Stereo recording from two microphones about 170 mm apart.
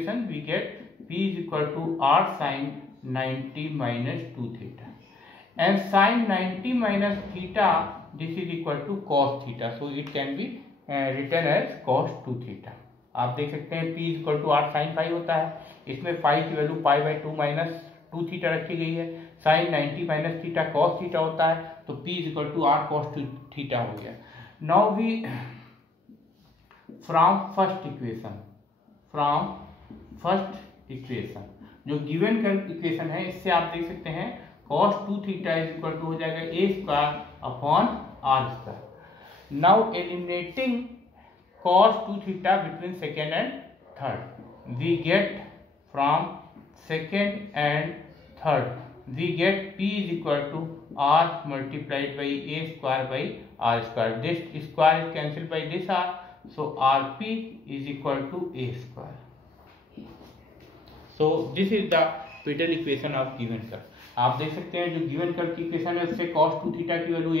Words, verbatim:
we get P is equal to R sin ninety minus two theta, and sin ninety minus theta, this is equal to cos theta, so it can be uh, written as cos two theta. आप देख सकते हैं P is equal to R sin five होता है, इसमें five की value pi by two minus two theta रखी गई है, sin ninety minus theta cos theta होता है, तो P is equal to R cos to theta हो गया. Now we from first equation, from first equation जो गिवन इक्वेशन है, इससे आप देख सकते हैं cos to theta is equal to हो जाएगा a square upon r square. Now eliminating cos to theta between second and third, we get from second and third we get p is equal to r multiplied by a square by r square. This square is cancelled by this r, so rp is equal to a square. So this is the Peter equation of given curve. आप देख सकते हैं जो given curve की equation है उससे cos to theta की value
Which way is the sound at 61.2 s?
50° right (ahead or behind).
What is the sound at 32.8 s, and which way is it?
A woman's voice, 20° right (ahead or behind).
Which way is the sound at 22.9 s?
35° right (ahead or behind).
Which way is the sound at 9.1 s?
30° right (ahead or behind).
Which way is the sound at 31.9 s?
10° right (ahead or behind).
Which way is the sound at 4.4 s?
5° right (ahead or behind).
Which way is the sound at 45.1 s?
10° right (ahead or behind).